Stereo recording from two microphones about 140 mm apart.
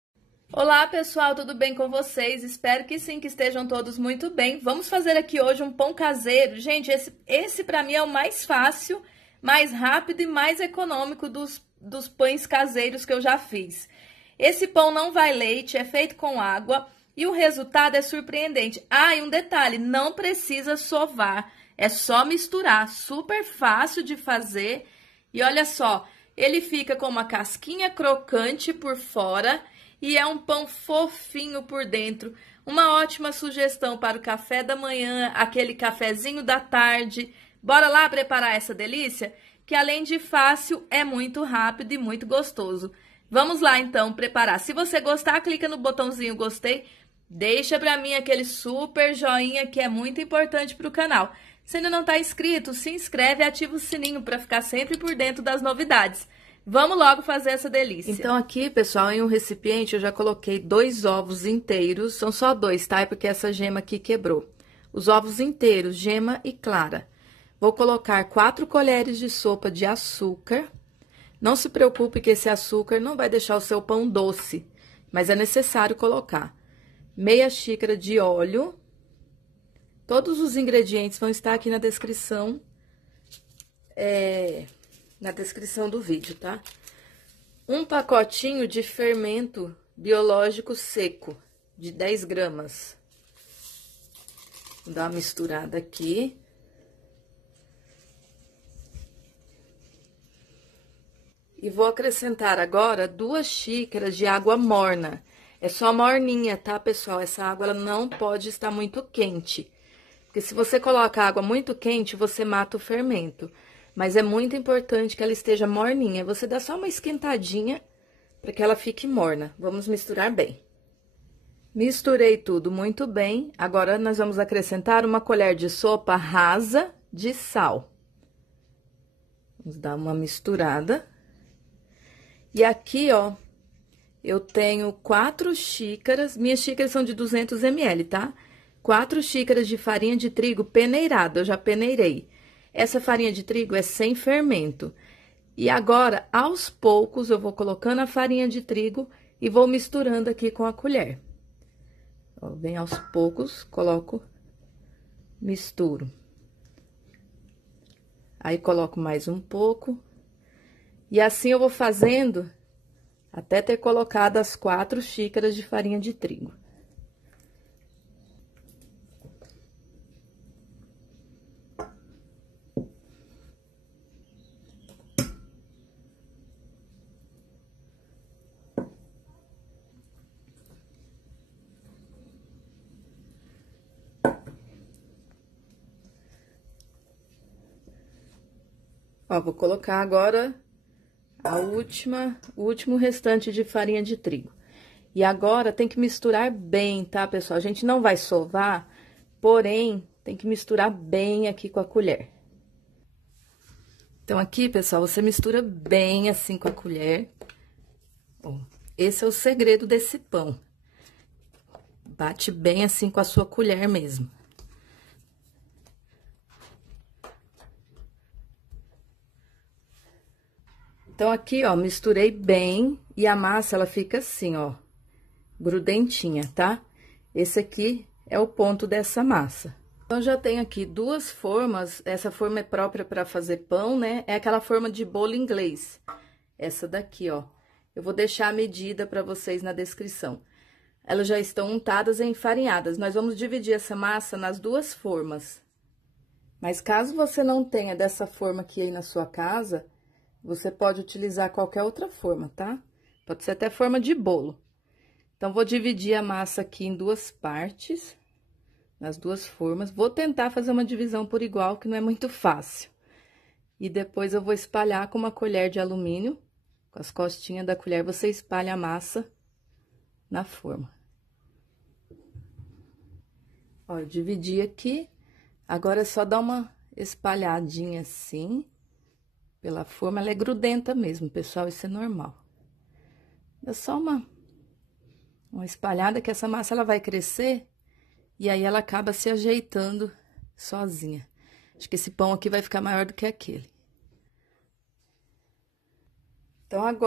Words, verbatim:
Olá pessoal, tudo bem com vocês? Espero que sim, que estejam todos muito bem. Vamos fazer aqui hoje um pão caseiro. Gente, esse, esse para mim é o mais fácil, mais rápido e mais econômico dos, dos pães caseiros que eu já fiz. Esse pão não vai leite, é feito com água e o resultado é surpreendente. Ah, e um detalhe, não precisa sovar, é só misturar, super fácil de fazer. E olha só, ele fica com uma casquinha crocante por fora e é um pão fofinho por dentro. Uma ótima sugestão para o café da manhã, aquele cafezinho da tarde. Bora lá preparar essa delícia? Que além de fácil, é muito rápido e muito gostoso. Vamos lá então preparar. Se você gostar, clica no botãozinho gostei. Deixa pra mim aquele super joinha que é muito importante para o canal. Se ainda não está inscrito, se inscreve e ativa o sininho para ficar sempre por dentro das novidades. Vamos logo fazer essa delícia. Então aqui, pessoal, em um recipiente eu já coloquei dois ovos inteiros. São só dois, tá? É porque essa gema aqui quebrou. Os ovos inteiros, gema e clara. Vou colocar quatro colheres de sopa de açúcar. Não se preocupe que esse açúcar não vai deixar o seu pão doce, mas é necessário colocar. Meia xícara de óleo. Todos os ingredientes vão estar aqui na descrição, é, na descrição do vídeo, tá? Um pacotinho de fermento biológico seco, de dez gramas. Vou dar uma misturada aqui. E vou acrescentar agora duas xícaras de água morna. É só morninha, tá, pessoal? Essa água ela não pode estar muito quente. Porque se você coloca água muito quente, você mata o fermento. Mas é muito importante que ela esteja morninha. Você dá só uma esquentadinha para que ela fique morna. Vamos misturar bem. Misturei tudo muito bem. Agora, nós vamos acrescentar uma colher de sopa rasa de sal. Vamos dar uma misturada. E aqui, ó, eu tenho quatro xícaras. Minhas xícaras são de duzentos mililitros, tá? Quatro xícaras de farinha de trigo peneirada, eu já peneirei. Essa farinha de trigo é sem fermento. E agora, aos poucos, eu vou colocando a farinha de trigo e vou misturando aqui com a colher. Ó, bem aos poucos, coloco, misturo. Aí, coloco mais um pouco. E assim eu vou fazendo até ter colocado as quatro xícaras de farinha de trigo. Ó, vou colocar agora a última, o último restante de farinha de trigo. E agora tem que misturar bem, tá, pessoal? A gente não vai sovar, porém, tem que misturar bem aqui com a colher. Então, aqui, pessoal, você mistura bem assim com a colher. Ó, esse é o segredo desse pão. Bate bem assim com a sua colher mesmo. Então, aqui, ó, misturei bem e a massa, ela fica assim, ó, grudentinha, tá? Esse aqui é o ponto dessa massa. Então, já tenho aqui duas formas, essa forma é própria para fazer pão, né? É aquela forma de bolo inglês, essa daqui, ó. Eu vou deixar a medida para vocês na descrição. Elas já estão untadas e enfarinhadas. Nós vamos dividir essa massa nas duas formas. Mas caso você não tenha dessa forma aqui aí na sua casa, você pode utilizar qualquer outra forma, tá? Pode ser até forma de bolo. Então, vou dividir a massa aqui em duas partes, nas duas formas. Vou tentar fazer uma divisão por igual, que não é muito fácil. E depois eu vou espalhar com uma colher de alumínio, com as costinhas da colher, você espalha a massa na forma. Ó, eu dividi aqui, agora é só dar uma espalhadinha assim. Pela forma, ela é grudenta mesmo, pessoal, isso é normal. É só uma, uma espalhada que essa massa, ela vai crescer e aí ela acaba se ajeitando sozinha. Acho que esse pão aqui vai ficar maior do que aquele. Então, agora...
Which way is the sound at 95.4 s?
10° right (ahead or behind).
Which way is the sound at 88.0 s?
5° right (ahead or behind).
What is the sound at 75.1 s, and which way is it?
Speech, 20° right (ahead or behind).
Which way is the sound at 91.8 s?
5° right (ahead or behind).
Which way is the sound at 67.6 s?
25° right (ahead or behind).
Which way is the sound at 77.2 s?
5° right (ahead or behind).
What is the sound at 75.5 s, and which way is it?
Speech, 30° right (ahead or behind).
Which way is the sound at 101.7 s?
25° right (ahead or behind).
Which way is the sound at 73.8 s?
10° right (ahead or behind).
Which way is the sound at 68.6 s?
20° right (ahead or behind).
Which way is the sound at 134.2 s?
25° right (ahead or behind).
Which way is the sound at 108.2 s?
5° right (ahead or behind).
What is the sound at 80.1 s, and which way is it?
Speech, 20° right (ahead or behind).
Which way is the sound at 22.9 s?
5° left (ahead or behind).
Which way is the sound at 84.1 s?
20° right (ahead or behind).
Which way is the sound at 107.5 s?
15° right (ahead or behind).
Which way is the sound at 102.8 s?
Centre (ahead or behind).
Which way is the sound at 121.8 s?
10° right (ahead or behind).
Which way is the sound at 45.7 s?
Centre (ahead or behind).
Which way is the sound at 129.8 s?
5° right (ahead or behind).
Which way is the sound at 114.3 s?
5° left (ahead or behind).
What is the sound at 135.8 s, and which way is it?
Speech, 5° right (ahead or behind).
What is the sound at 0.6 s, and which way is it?
A woman's voice, centre (ahead or behind).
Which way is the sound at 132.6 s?
10° right (ahead or behind).